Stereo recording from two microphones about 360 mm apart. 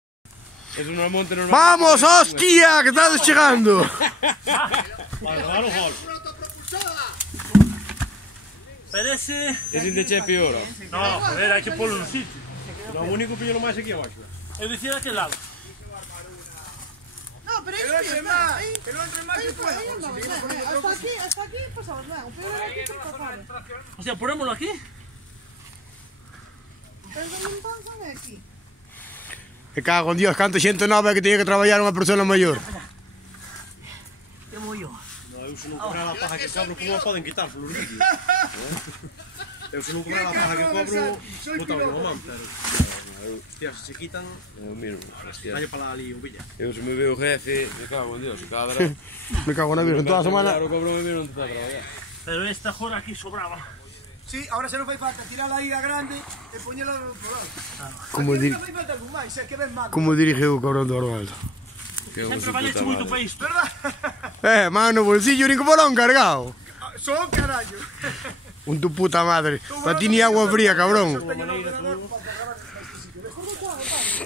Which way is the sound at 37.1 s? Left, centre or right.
Left.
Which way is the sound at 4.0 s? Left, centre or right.
Left.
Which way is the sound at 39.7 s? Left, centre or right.
Left.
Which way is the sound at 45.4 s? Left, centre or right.
Left.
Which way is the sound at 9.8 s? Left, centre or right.
Left.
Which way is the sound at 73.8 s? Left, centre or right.
Centre.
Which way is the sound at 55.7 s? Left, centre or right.
Centre.